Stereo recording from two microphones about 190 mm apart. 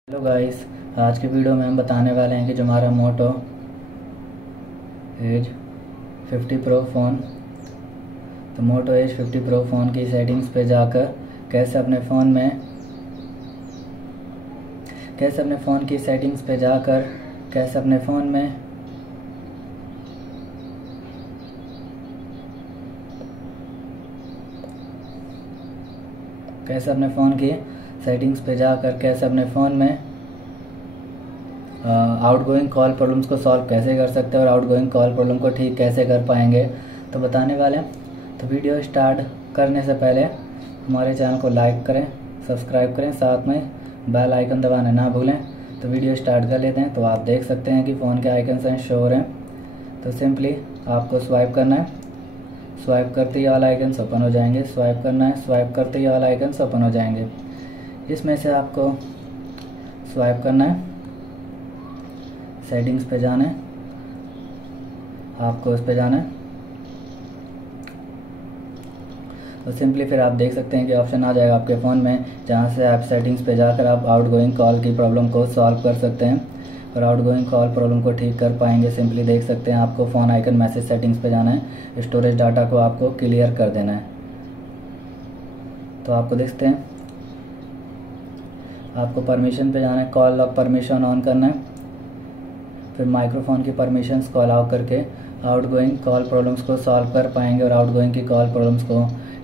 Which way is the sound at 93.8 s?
40° right (ahead or behind).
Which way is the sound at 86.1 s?
40° right (ahead or behind).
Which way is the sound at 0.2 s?
45° right (ahead or behind).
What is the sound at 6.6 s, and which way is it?
Speech, 45° right (ahead or behind).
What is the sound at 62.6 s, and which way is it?
Speech, 40° right (ahead or behind).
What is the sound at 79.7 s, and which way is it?
Speech, 45° right (ahead or behind).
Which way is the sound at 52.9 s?
45° right (ahead or behind).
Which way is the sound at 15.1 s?
45° right (ahead or behind).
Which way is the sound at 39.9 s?
45° right (ahead or behind).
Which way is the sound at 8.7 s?
45° right (ahead or behind).